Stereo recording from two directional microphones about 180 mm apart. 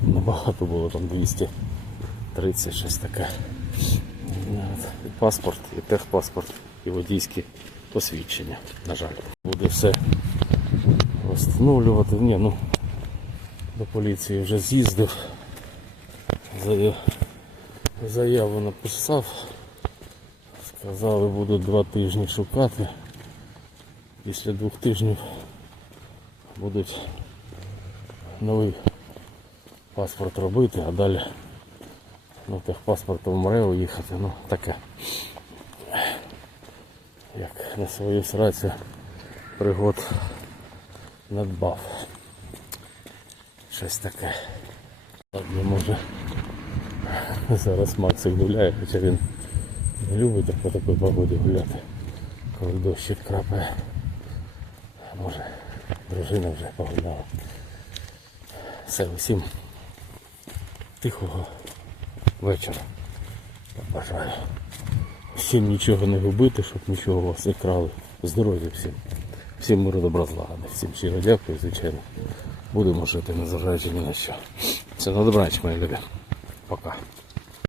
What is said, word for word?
Небагато було, там двісті тридцять, щось таке. І паспорт, і техпаспорт, і водійські посвідчення, на жаль. Буде все встановлювати. Ні, ну, до поліції вже з'їздив, заяву написав, сказали, будуть два тижні шукати, після двох тижнів будуть новий паспорт робити, а далі ну, техпаспортом в МРЕО їхати, ну таке, як на свою срацю пригод надбав. Щось таке. Ладно, може зараз Максик гуляє, хоча він не любить так по такій погоді гуляти, коли дощик крапає. А може дружина вже погуляла. Все, усім тихого вечора побажаю. Всім нічого не губити, щоб нічого у вас не крали. Здоров'я всім. Всім миру, добра, злагоди. Всім щиро дякую, звичайно. Будемо жити, незважаючи ні на що. Все, на добраніч, мої любі. Пока.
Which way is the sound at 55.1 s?
25° left (ahead or behind).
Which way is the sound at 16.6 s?
30° left (ahead or behind).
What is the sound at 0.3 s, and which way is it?
Speech, 25° left (ahead or behind).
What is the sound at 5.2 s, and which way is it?
Speech, 20° left (ahead or behind).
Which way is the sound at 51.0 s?
30° left (ahead or behind).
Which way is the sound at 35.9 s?
30° left (ahead or behind).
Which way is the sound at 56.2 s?
25° left (ahead or behind).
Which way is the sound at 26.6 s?
25° left (ahead or behind).